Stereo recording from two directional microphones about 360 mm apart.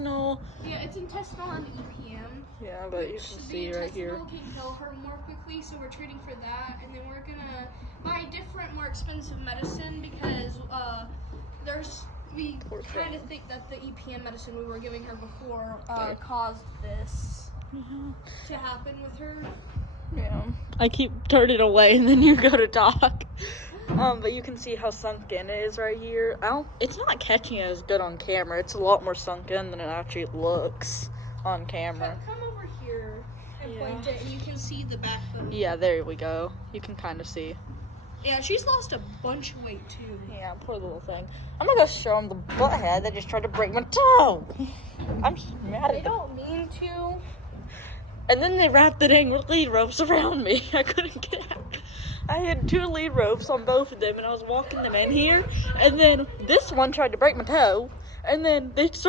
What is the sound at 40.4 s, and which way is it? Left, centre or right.
A woman's voice, centre.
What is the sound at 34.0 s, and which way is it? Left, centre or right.
A woman's voice, left.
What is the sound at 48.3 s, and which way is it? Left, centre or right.
A woman's voice, centre.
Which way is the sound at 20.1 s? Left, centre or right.
Centre.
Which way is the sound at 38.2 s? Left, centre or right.
Centre.